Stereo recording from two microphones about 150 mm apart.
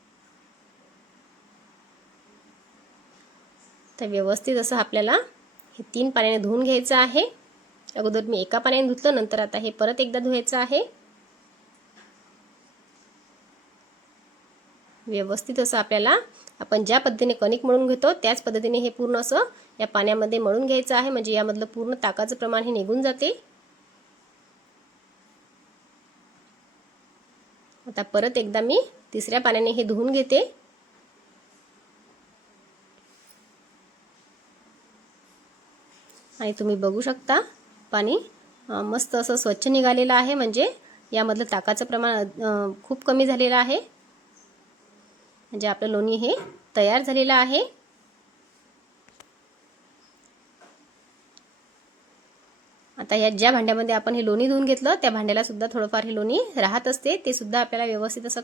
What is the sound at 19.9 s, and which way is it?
Speech, 20° right (ahead or behind).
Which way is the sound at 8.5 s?
15° right (ahead or behind).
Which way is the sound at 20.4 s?
30° right (ahead or behind).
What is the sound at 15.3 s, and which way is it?
Speech, 20° right (ahead or behind).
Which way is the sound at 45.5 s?
20° right (ahead or behind).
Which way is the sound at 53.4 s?
15° right (ahead or behind).